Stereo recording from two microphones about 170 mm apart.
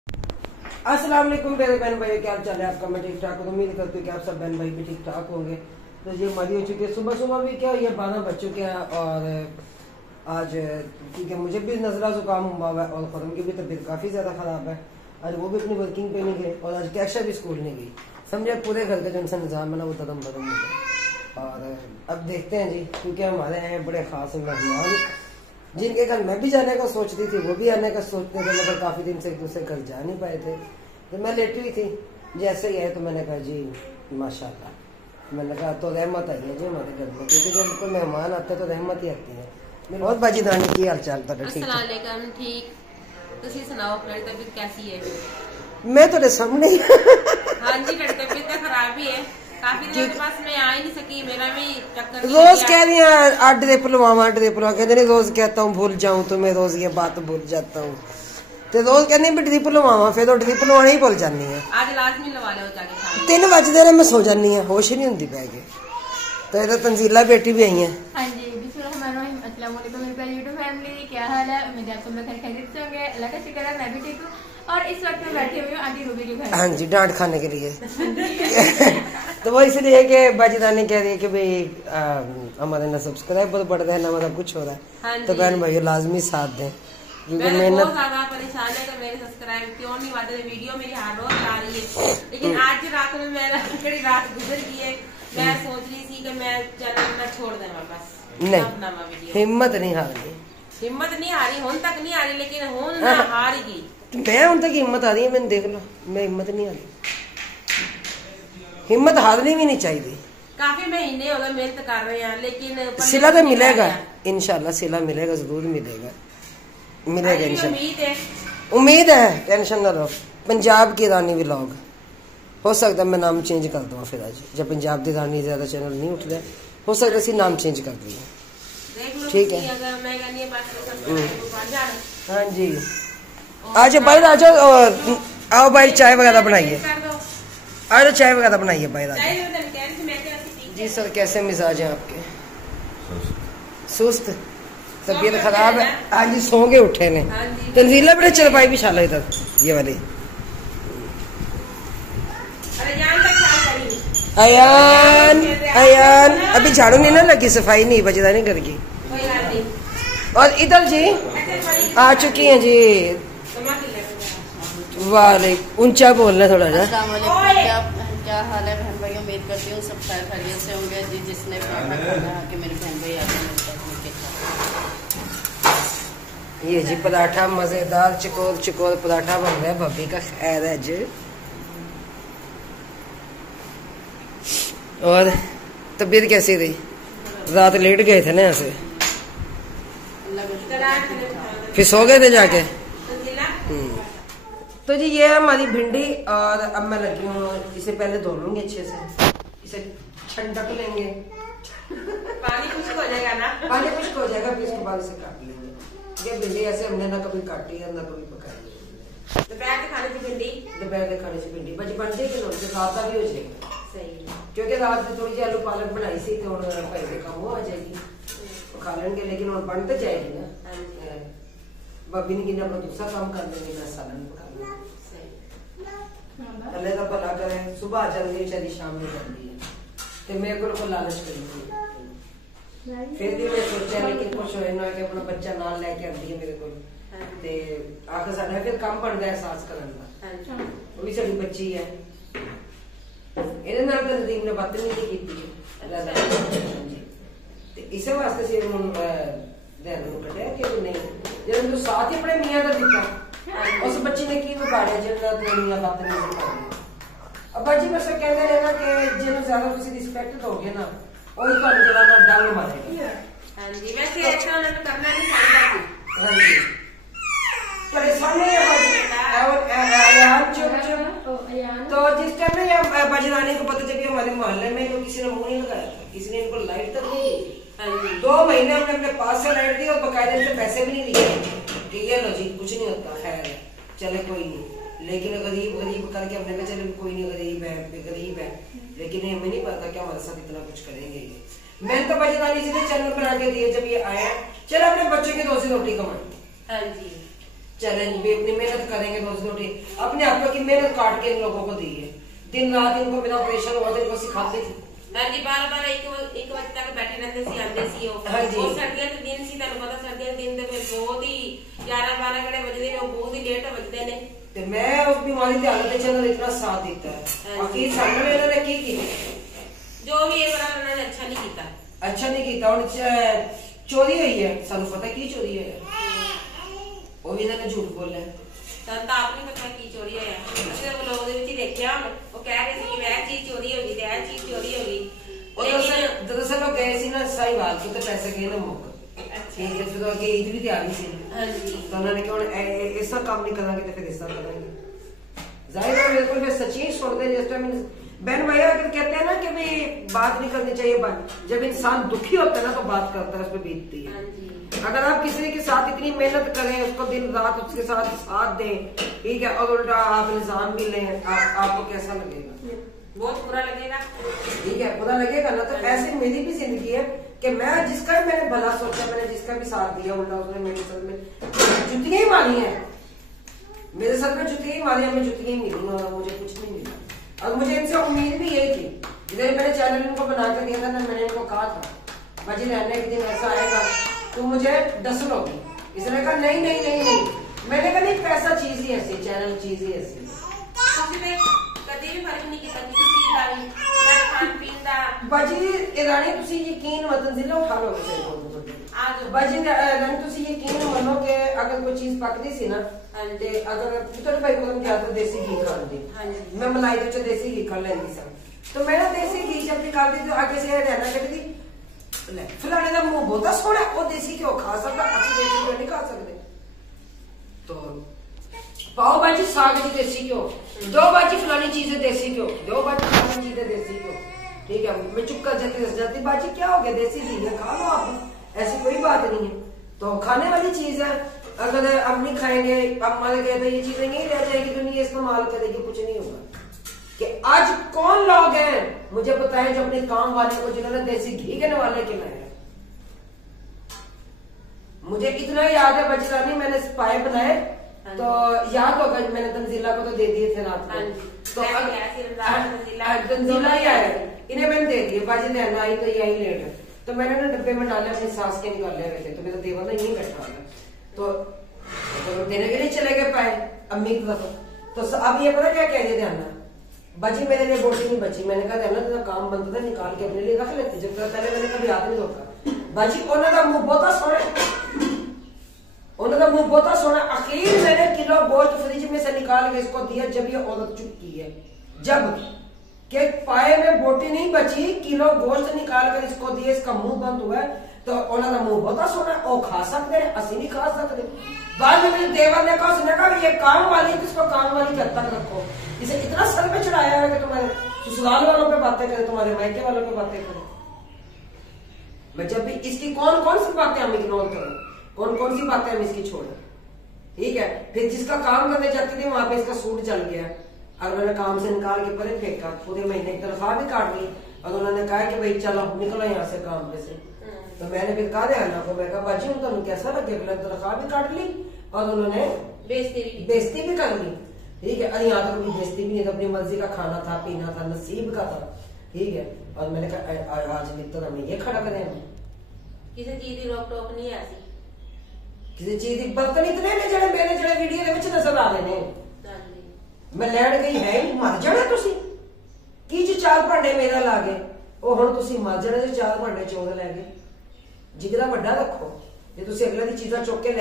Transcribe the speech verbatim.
अस्सलाम वालेकुम मेरे बहन भाई, क्या हाल चाल है आपका? मैं ठीक ठाक हूँ। उम्मीद करती हूँ कि आप सब बहन भाई भी ठीक ठाक होंगे। तो ये हमारी हो चुकी है सुबह सुबह भी क्या ये बारह बज चुके हैं और आज क्योंकि मुझे भी नज़ला जुकाम हुआ है और खुरम की भी तबीयत काफ़ी ज़्यादा ख़राब है। आज वो भी अपनी वर्किंग पे नहीं गए और आज कैशा भी स्कूल नहीं गई। समझे पूरे घर का जो सा निज़ाम है ना वो दरम बदम हो गया। और अब देखते हैं जी, क्योंकि हमारे हैं बड़े ख़ास मेहमान जिनके घर मैं भी जाने का सोचती थी, वो भी आने का सोचते थे, मगर काफ़ी दिन से एक दूसरे घर जा नहीं पाए थे। तो मैं लेटी हुई थी, जैसे ही है तो मैंने कहा जी माशाल्लाह, मैंने कहा तो रहमत आई है जी हमारे घर में, क्योंकि जब कोई मेहमान आते तो रहमत ही आती है। और बाजी दानी की हाल चाल तो ठीक ठीक ਤੁਸੀਂ ਸੁਣਾਓ ਤੁਹਾਡੀ ਤਬੀਅਤ कैसी है? मैं तो सामने हाँ जी मेरी तबीयत तो खराब ही है, काफी दिनों के पास मैं आ ही नहीं सकी। मेरा भी चक्कर रोज कह रही है आठ रे पुलवामा आठ रे पुलवामा, कहते नहीं रोज कहता हूँ भूल जाऊँ तो मैं रोज ये बात भूल जाता हूँ। तो रोज कहने भी ट्रिप लवावा, फिर तो ट्रिप लवाना ही भूल जानी है। आज लाजमी लवा लो जाके, तीन बजते रहे मैं सो जानी है, होश ही नहीं होती पै के। तो इधर तंजीला बेटी भी आई है। हाँ जी अस्सलाम वालेकुम मेरी प्यारी यूट्यूब फैमिली, क्या हाल है? उम्मीद है आप सब लोग खैरियत से होंगे। अल्लाह का शुक्र है मैं भी ठीक हूँ। और इस वक्त मैं बैठी हुई हूँ आंटी रूबी के घर। हाँ जी, डांट खाने के लिए। तो वो इसलिए कि बाजीदानी कह रही है कि भाई हमारे ना सब्सक्राइबर बढ़ रहे हैं ना हमारा कुछ हो रहा है। हाँ तो बहन भाई लाजमी साथ दें, क्योंकि मेहनत बहुत ज्यादा परेशान है कि मेरे सब्सक्राइब क्यों नहीं बढ़ रहे। वीडियो मेरी हर रोज आ रही है, लेकिन आज रात में मेरा कड़ी रात गुजर गई है। मैं सोच रही थी कि मैं चैनल ना छोड़ दें वापस, नहीं हिम्मत नहीं हारी, हिम्मत नहीं हारी, हुन तक नहीं हारी, लेकिन हुन ना हार गई। मैं उन तक हिम्मत आ रही है, मैंने देख लो मैं हिम्मत नहीं आ रही। हिम्मत हारनी भी नहीं चाहिए। काफी महीने हो गए मेहनत कर रहे हैं, लेकिन सिला तो मिलेगा इंशाल्लाह, सिला मिलेगा, जरूर मिलेगा मिलेगा इंशाल्लाह। उम्मीद है उम्मीद है टेंशन ना लो। पंजाब की रानी व्लॉग हो सकता है मैं नाम चेंज कर दूँ फिर आज, जब पंजाब की रानी ज्यादा चैनल नहीं उठ रहे, हो सकता है नाम चेंज कर दिए। ठीक है हाँ जी, आज बाहर आ जाओ और आओ भाई चाय वगैरह बनाइए, आ जाओ चाय वगैरह बनाइए बाहर। जी सर, कैसे मिजाज हैं आपके? सुस्त, तबीयत खराब है? आज सो के उठे ने। तंजीला बड़े चरपाई भी छाला इधर ये वाली। अयान अयान अभी झाड़ू नहीं ना लगी, सफाई नहीं बजदा नहीं करगी। और इधर जी आ चुकी हैं जी, वाले ऊंचा बोलना थोड़ा सा। क्या हाल है बहन भाई? उम्मीद करती हूँ सब खैरियत से होंगे। जी जिसने कि मेरी बहन भाई ये जी पराठा मजेदार चिकोर चिकोर पराठा बन रहा है, भाभी का खैर है जी। और तबीयत कैसी रही? रात लेट गए थे ना यहाँ से, फिर सो गए थे जाके। तो जी ये है हमारी भिंडी, और अब मैं लगी हूँ इसे पहले धो लूंगी अच्छे से, इसे ठंडक लेंगे। पानी खुश्क हो जाएगा ना, पानी खुश्क हो जाएगा, फिर इसके बाद इसे काट लेंगे। ये भिंडी ऐसे हमने ना कभी काटी है ना कभी पकाई। दोपहर के खाने की भिंडी, दोपहर के खाने की भिंडी बच बन जाएगी, रात का भी हो जाएगा सही, क्योंकि रात में थोड़ी सी आलू पालक बनाई सी तो पैसे कम हो जाएगी खा लेंगे, लेकिन वो बन तो जाएगी ना। भाभी ने कितना अपना दूसरा काम कर लेंगे ना, सालन पका लेंगे। अल्लाह का भला करे, सुबह आ जाएंगे बेचारी शाम में कर दी है, मेरे को लालच करेंगे। फिर भी मैं सोचा लेकिन कुछ हो ना कि अपना बच्चा नाल लेके आती है मेरे को, आखिर साडा फिर काम बनता है एहसास करने का, वो भी साडी बच्ची है। ਇਹਦੇ ਨਾਲ ਤਾਂ ਨਦੀਮ ਨੇ ਬਦਤਮੀਜ਼ੀ ਕੀਤੀ ਤੇ ਇਸੇ ਵਾਸਤੇ ਸੀ ਹੁਣ ਦਿਨ ਨੂੰ ਕੱਢਿਆ ਕਿ ਨਹੀਂ, ਜਦੋਂ ਤੂੰ ਸਾਥ ਹੀ ਆਪਣੇ ਮੀਆਂ ਦਾ ਦਿੱਤਾ ਉਸ ਬੱਚੇ ਨੇ ਕੀ ਵਿਗਾੜਿਆ ਜਿਹੜਾ ਤੂੰ ਮੀਆਂ ਬਦਤਮੀਜ਼ੀ ਕਰਦੀ। ਅੱਬਾ ਜੀ ਬਸ ਕਹਿੰਦੇ ਨੇ ਨਾ ਕਿ ਜਿਹਨੂੰ ਜ਼ਿਆਦਾ ਤੁਸੀਂ ਰਿਸਪੈਕਟ ਦੋਗੇ ਨਾ ਉਹ ਤੁਹਾਨੂੰ ਜਿਹੜਾ ਨਾ ਡੰਗ ਮਾਰੇਗਾ। ਹਾਂਜੀ ਵੈਸੇ ਐਸਾ ਉਹਨਾਂ ਨੂੰ ਕਰਨਾ ਨਹੀਂ ਚਾਹੀਦਾ ਸੀ। ਹਾਂਜੀ परेशानी है यार, चुप चुप। तो जिस टाइम ना बाजीदानी को पता चली हमारे मोहल्ले में तो किसी ने मुंह नहीं लगाया था, किसी ने इनको लाइट तक नहीं दी। दो महीने हमने अपने पास से लाइट दी और बकायदे से पैसे भी नहीं लिए कि ये लो जी कुछ नहीं होता, खैर चले कोई नहीं। लेकिन गरीब गरीब करके अपने में चले कोई नहीं, गरीब है गरीब है, लेकिन हमें नहीं पता क्या हमारे साथ इतना कुछ करेंगे। मैंने तो बचदानी इसलिए चैनल बना के दिए जब ये आया, चल अपने बच्चे की दो से रोटी कमाएंगे। हाँ जी, चलें भी अपनी मेहनत करेंगे, दो से रोटी अपने हाथों की मेहनत काट के इन लोगों को दी है। दिन रात इनको बिना ऑपरेशन हुआ इनको सिखाते थे। हाँ जी, बारह बारह एक एक बजे तक बैठे रहते सी आंदे सी हो। हाँ जी, सर्दियां के दिन सी, तुहानू पता सर्दियां के दिन ते फिर बहुत ही ग्यारह बारह घंटे बजदे ने, बहुत ही लेट बजदे ने। ते मैं उस बीमारी की हालत चैनल इतना साथ देता है। आखिर सामने इन्होंने की की जो भी है बड़ा उन्होंने अच्छा नहीं किया, अच्छा नहीं किया। और चोरी हुई है, सानू पता की चोरी है, वो भी इन्होंने झूठ बोला है। ਤਾਂ ਆਪ ਨਹੀਂ ਪਤਾ ਕੀ ਚੋਰੀ ਹੋਇਆ। ਅਸੀਂ ਉਹ ਲੋਕ ਦੇ ਵਿੱਚ ਦੇਖਿਆ, ਉਹ ਕਹਿ ਰਹੇ ਸੀ ਕਿ ਇਹ ਚੀਜ਼ ਚੋਰੀ ਹੋ ਗਈ ਤੇ ਇਹ ਚੀਜ਼ ਚੋਰੀ ਹੋ ਗਈ। ਉਹ ਦਰਅਸਲ ਉਹ ਗਏ ਸੀ ਨਾ ਸਾਈਵਾਲ ਤੋਂ, ਤੇ ਪੈਸੇ ਗਏ ਨਾ ਮੁੱਕ। ਅੱਛਾ, ਜਦੋਂ ਅੱਗੇ ਈਦ ਵੀ ਤੇ ਆ ਗਈ ਸੀ। ਹਾਂਜੀ, ਤਾਂ ਉਹਨਾਂ ਨੇ ਕਿਹਾ ਹੁਣ ਐਸਾ ਕੰਮ ਨਹੀਂ ਕਰਾਂਗੇ ਤੇ ਫਿਰ ਐਸਾ ਕਰਾਂਗੇ। ਜ਼ਾਹਿਰ है बिल्कुल फिर सचिन छोड़ते जिस टाइम बहन भैया कहते हैं ना कि भाई बात नहीं करनी चाहिए, बात जब इंसान दुखी होता है ना तो बात करता है, उस पर बीतती है। अगर आप किसी के साथ इतनी मेहनत करें, उसको दिन रात उसके साथ साथ दें, ठीक है, और उल्टा आप इल्जाम भी लें, आप, आपको कैसा लगेगा? बहुत बुरा लगेगा। ठीक है, बुरा लगेगा ना। तो ऐसे मेरी भी जिंदगी है कि मैं जिसका भी मैंने भला सोचा, मैंने जिसका भी साथ दिया, उल्टा उसने मेरे सर में जुतियां ही मारी है, मेरे सर में जुतियां ही मारी, हमें जुतियां ही मिली और मुझे कुछ नहीं मिला। और मुझे इनसे उम्मीद भी यही थी, जिधर मैंने चैनल इनको बना कर दिया था ना, मैंने इनको कहा था मजे रहने के दिन ऐसा आएगा तो मुझे डस लोगी। इसने कहा नहीं नहीं नहीं नहीं। मैंने कहा नहीं, पैसा चीज ही ऐसी, चैनल चीज ही ऐसी। कभी भी फर्क नहीं किया किसी चीज का भी, ना खान पीन का। बाजी रानी तुसी यकीन मत जिले उठा लो आज बाजी रानी तुसी यकीन मनो कि अगर कोई चीज पकदी सी ना, ते अगर पुत्र भाई को ज्यादा देसी घी खांदी, मैं मलाई दे देसी घी खा लेंदी सा, तो मैं ना देसी घी जब निकालती तो आगे से रहना कहती फलाने का मुंह बहुत सोहना, वो देसी घ्यो खा सकता, असि देसी घ्यो नहीं खा सकते। तो पाओ बाजी साग दी देसी घ्यो, दो बाजी फलानी चीजें देसी घ्यो, दो बाजी फलानी चीजें देसी घ्यो। ठीक है, मैं चुप कर जाती दस जाती, बाजी क्या हो गया, देसी घी है खा लो आप, ऐसी कोई बात नहीं है। तो खाने वाली चीज है, अगर हम नहीं खाएंगे, अब मर गए तो ये चीजें नहीं रह जाएगी, दुनिया इस्तेमाल करेगी, कुछ नहीं होगा। कि आज कौन लोग हैं मुझे बताएं जो अपने काम वाले को, जिन्होंने देसी घी के नवाले खिलाए। मुझे इतना याद है बचरानी, मैंने पाए बनाए तो याद होगा, मैंने तंजीला को तो दे दिए थे रात को, तो तंजीला ही आया, इन्हें मैंने दे दिए, बाजी लेना आई तो यही लेट है, तो मैंने ना डब्बे में डाले, अपनी सास के निकाले हुए थे, तो मेरा देवर ना यही बैठा हुआ, तो देने के लिए चले गए पाए अम्मी की तरफ। तो अब ये पता क्या कह रही ध्यान, बची मेरे लिए बोटी नहीं बची। मैंने कहा ना तो काम बनता था, निकाल के अपने लिए रख लेते, जब तक पहले मैंने कभी हाथ नहीं धोता। बची उन्होंने मुंह बहुता सोना, उन्होंने मुंह बहुता सोना। आखिर मैंने किलो गोश्त फ्रिज में से निकाल के इसको दिया, जब ये औरत चुपकी है, जब के पाए में बोटी नहीं बची, किलो गोश्त निकाल कर इसको दिया, इसका मुंह बंद हुआ, तो उन्होंने मुंह बहुता सोना, वो खा सकते हैं, असि नहीं खा सकते। बाद में मेरे देवर ने कहा, उसने कहा ये काम वाली है, इसको काम वाली के हद तक रखो, इसे इतना सर पे चढ़ाया है कि तुम्हारे ससुराल वालों पे बातें करें, तुम्हारे मायके वालों पे बातें करें। मैं जब भी इसकी कौन कौन सी बातें हम इग्नोर करें, कौन कौन सी बातें हम इसकी छोड़ें, ठीक है। फिर जिसका काम करने जाती थी वहां पे इसका सूट जल गया, और उन्होंने काम से निकाल के परे फेंका, पूरे महीने की तनख्वाह भी काट ली, और उन्होंने कहा कि भाई चलो निकलो यहाँ से काम पे से। तो मैंने फिर कहा देना को, मैं कहा बाजी तुम कैसा लगे, तनख्वाह भी काट ली और उन्होंने बेइज्जती बेइज्जती भी कर ली, ठीक है। और यहाँ तक भी बेइज्जती भी नहीं, तो अपनी मर्जी का खाना था, पीना था, नसीब का था, ठीक है। और मैंने कहा आज मित्र हमें ये खड़ा करें, हम किसी चीज की रोक टोक नहीं आती, किसी चीज की बर्तन इतने ने जड़े मेरे जड़े वीडियो के विच नजर आ रहे हैं, मैं लैंड गई है मर जाना तुसी की जो चार भांडे मेरा ला गए, वो हुण तुसी मर जाना जो चार भांडे चोर लै गए। जिगरा वड्डा रखो, जे तुसी अगले दी चीजां चुक के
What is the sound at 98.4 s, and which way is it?
A woman's voice, 15° left (ahead or behind).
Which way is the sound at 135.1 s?
15° left (ahead or behind).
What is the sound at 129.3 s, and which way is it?
A man's voice, 25° left (ahead or behind).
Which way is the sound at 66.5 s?
20° left (ahead or behind).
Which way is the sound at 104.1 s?
15° left (ahead or behind).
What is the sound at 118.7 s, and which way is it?
A woman's voice, 20° left (ahead or behind).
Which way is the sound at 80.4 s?
35° left (ahead or behind).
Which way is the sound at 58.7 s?
25° left (ahead or behind).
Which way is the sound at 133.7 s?
20° left (ahead or behind).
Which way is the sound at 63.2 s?
20° left (ahead or behind).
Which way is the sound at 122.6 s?
20° left (ahead or behind).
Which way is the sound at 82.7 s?
30° left (ahead or behind).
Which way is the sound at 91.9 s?
30° left (ahead or behind).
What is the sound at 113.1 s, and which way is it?
A woman's voice, 15° left (ahead or behind).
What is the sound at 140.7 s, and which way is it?
A man's voice, 10° left (ahead or behind).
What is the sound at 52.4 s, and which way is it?
A man's voice, 15° left (ahead or behind).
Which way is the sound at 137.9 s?
5° left (ahead or behind).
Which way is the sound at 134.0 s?
Centre (ahead or behind).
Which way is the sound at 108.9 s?
15° left (ahead or behind).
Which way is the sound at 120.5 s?
20° left (ahead or behind).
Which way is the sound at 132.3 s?
25° left (ahead or behind).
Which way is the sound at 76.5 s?
15° left (ahead or behind).